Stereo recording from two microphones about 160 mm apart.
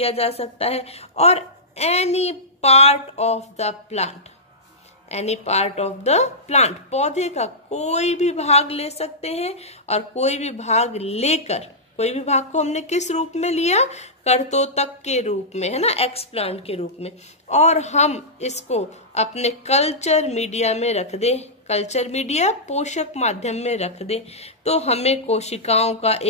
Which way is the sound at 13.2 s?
45° left (ahead or behind).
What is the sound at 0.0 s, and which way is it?
A woman's voice, 40° left (ahead or behind).